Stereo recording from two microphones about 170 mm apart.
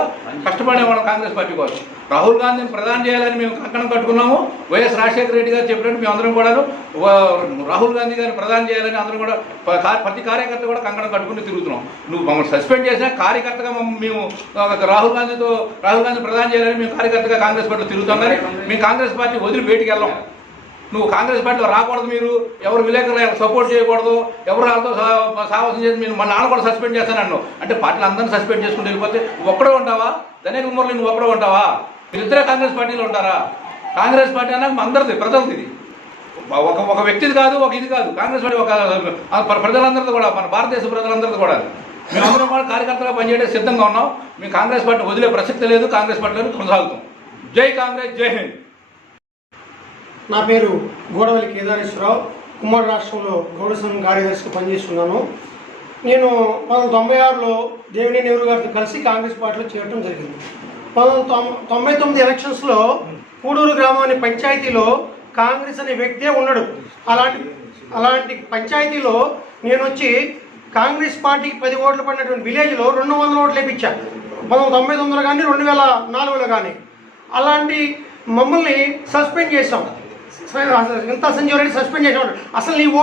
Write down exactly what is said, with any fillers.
కష్టపడే వాళ్ళం కాంగ్రెస్ పార్టీ కోసం. రాహుల్ గాంధీని ప్రధాని చేయాలని మేము కంకణం కట్టుకున్నాము. వైఎస్ రాజశేఖర రెడ్డి గారు చెప్పినట్టు మేము అందరం కూడా రాహుల్ గాంధీ గారిని ప్రధాని చేయాలని అందరం కూడా ప్రతి కార్యకర్త కూడా కంకణం కట్టుకుని తిరుగుతున్నాం. నువ్వు మమ్మల్ని సస్పెండ్ చేసినా కార్యకర్తగా మేము రాహుల్ గాంధీతో రాహుల్ గాంధీ ప్రధాని చేయాలని మేము కార్యకర్తగా కాంగ్రెస్ పార్టీలో తిరుగుతాం. కానీ మేము కాంగ్రెస్ పార్టీ వదిలి బయటికి వెళ్ళాం. నువ్వు కాంగ్రెస్ పార్టీలో రాకూడదు, మీరు ఎవరు విలేకరులు సపోర్ట్ చేయకూడదు, ఎవరు వాళ్ళతో సాహసం చేసి మీరు మన నాన్న కూడా సస్పెండ్ చేస్తానన్ను అంటే పార్టీలు అందరినీ సస్పెండ్ చేసుకుంటూ వెళ్ళిపోతే ఒక్కడే ఉంటావా? ధనేక మురళి నువ్వు ఒక్కడే ఉంటావా? మీరిద్దరే కాంగ్రెస్ పార్టీలో ఉంటారా? కాంగ్రెస్ పార్టీ అన్నాక అందరిది, ప్రజలది. ఇది ఒక ఒక వ్యక్తిది కాదు, ఒక ఇది కాదు. కాంగ్రెస్ పార్టీ ఒక ప్రజలందరిది కూడా, మన భారతదేశ ప్రజలందరిది కూడా. మేమందరం కూడా కార్యకర్తగా పనిచేయడానికి సిద్ధంగా ఉన్నాం. మేము కాంగ్రెస్ పార్టీ వదిలే ప్రసక్తి లేదు. కాంగ్రెస్ పార్టీలో కొనసాగుతాం. జై కాంగ్రెస్, జై హింద్. నా పేరు గోడవల్లి కేదారేశ్వరరావు. ఉమ్మడి రాష్ట్రంలో గౌడ సంఘం కార్యదర్శిగా పనిచేస్తున్నాను. నేను పంతొమ్మిది తొంభై ఆరులో దేవినేని నెహ్రూ గారితో కలిసి కాంగ్రెస్ పార్టీలో చేరడం జరిగింది. పంతొమ్మిది తొంభై తొమ్మిది ఎలక్షన్స్లో పూడూరు గ్రామాన్ని పంచాయతీలో కాంగ్రెస్ అనే వ్యక్తే ఉన్నాడు. అలాంటి అలాంటి పంచాయతీలో నేను వచ్చి కాంగ్రెస్ పార్టీకి పది ఓట్లు పడినటువంటి విలేజ్లో రెండు వందల ఓట్లు వేయించాను. పంతొమ్మిది తొంభై తొమ్మిదిలో కానీ రెండు వేల నాలుగులో కానీ అలాంటి మమ్మల్ని సస్పెండ్ చేసాం. ఎంత సంజీవ్ రెడ్డి సస్పెండ్ చేసాడు. అసలు నీ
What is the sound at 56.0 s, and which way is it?
A man's voice, 35° right (ahead or behind).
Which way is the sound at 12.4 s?
5° right (ahead or behind).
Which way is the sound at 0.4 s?
5° right (ahead or behind).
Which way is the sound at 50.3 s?
30° right (ahead or behind).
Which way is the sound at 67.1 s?
5° left (ahead or behind).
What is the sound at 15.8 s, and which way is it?
A man's voice, 5° right (ahead or behind).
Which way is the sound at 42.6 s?
Centre (ahead or behind).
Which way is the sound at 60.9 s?
35° right (ahead or behind).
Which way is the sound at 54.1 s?
35° right (ahead or behind).